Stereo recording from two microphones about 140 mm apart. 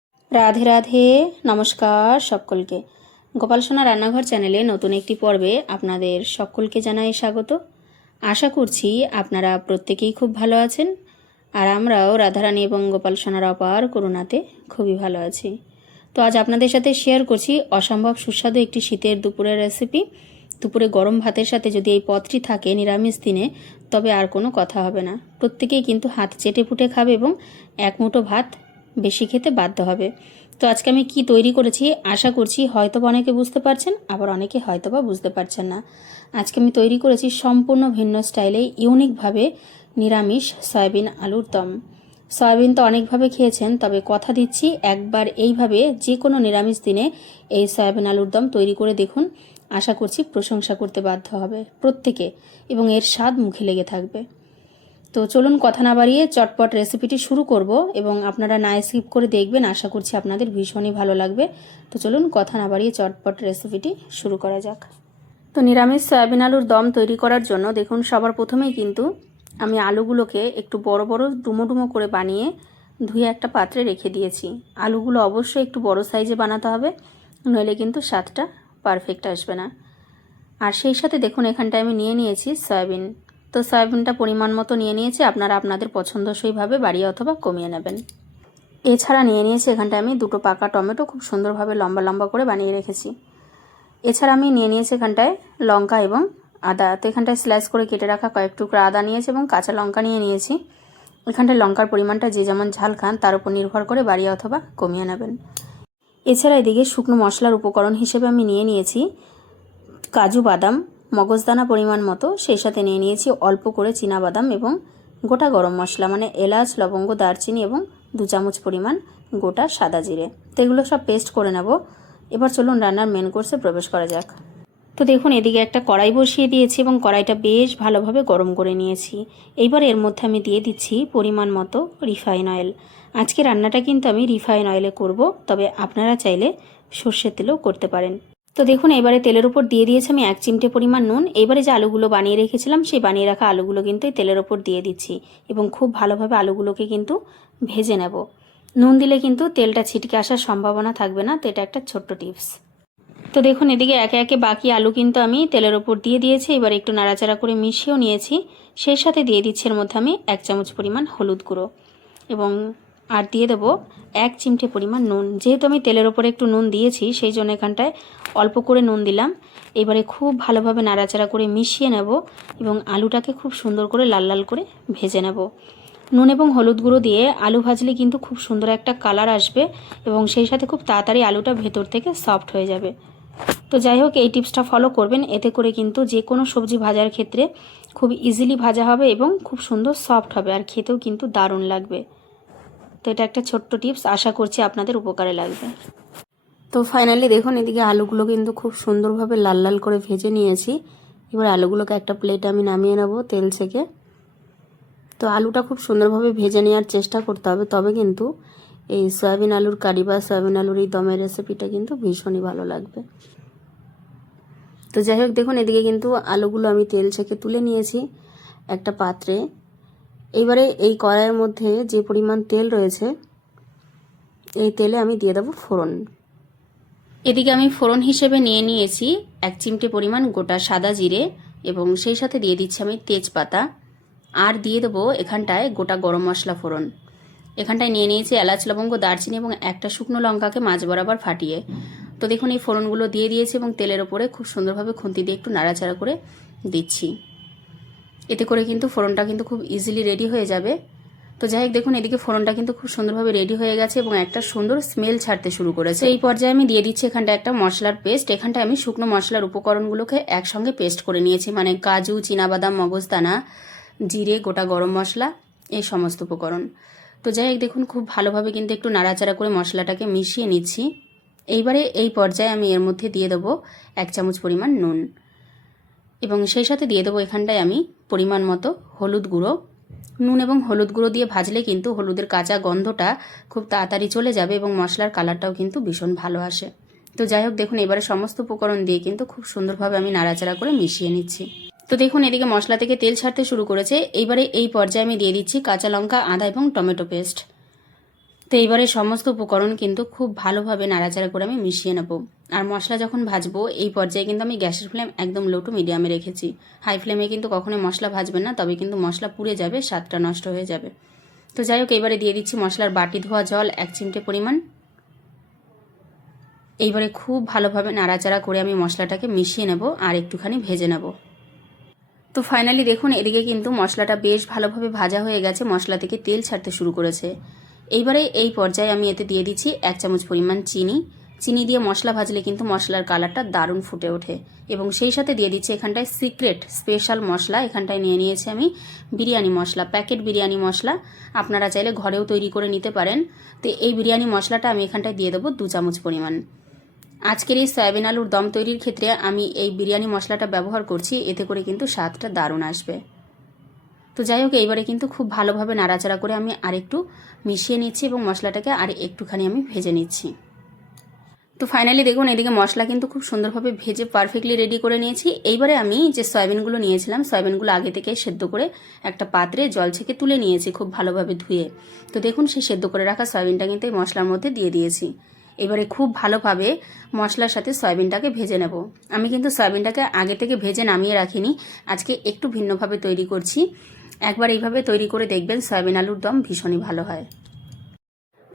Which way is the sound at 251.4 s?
25° left (ahead or behind).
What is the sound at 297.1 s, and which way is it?
Speech, 35° left (ahead or behind).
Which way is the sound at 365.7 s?
25° left (ahead or behind).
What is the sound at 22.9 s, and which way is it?
A woman's voice, 70° left (ahead or behind).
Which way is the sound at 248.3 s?
25° left (ahead or behind).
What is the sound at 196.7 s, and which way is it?
A woman's voice, 30° left (ahead or behind).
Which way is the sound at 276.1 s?
25° left (ahead or behind).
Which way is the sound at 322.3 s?
15° left (ahead or behind).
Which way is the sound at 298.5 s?
30° left (ahead or behind).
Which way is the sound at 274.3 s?
20° left (ahead or behind).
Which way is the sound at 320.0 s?
25° left (ahead or behind).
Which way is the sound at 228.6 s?
35° left (ahead or behind).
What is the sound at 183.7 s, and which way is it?
A woman's voice, 35° left (ahead or behind).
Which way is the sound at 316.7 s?
25° left (ahead or behind).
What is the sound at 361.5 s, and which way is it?
A woman's voice, 20° left (ahead or behind).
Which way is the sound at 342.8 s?
25° left (ahead or behind).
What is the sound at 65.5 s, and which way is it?
Speech, 20° left (ahead or behind).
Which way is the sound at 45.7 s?
60° left (ahead or behind).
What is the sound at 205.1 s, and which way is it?
A woman's voice, 25° left (ahead or behind).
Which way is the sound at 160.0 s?
35° left (ahead or behind).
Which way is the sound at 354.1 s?
25° left (ahead or behind).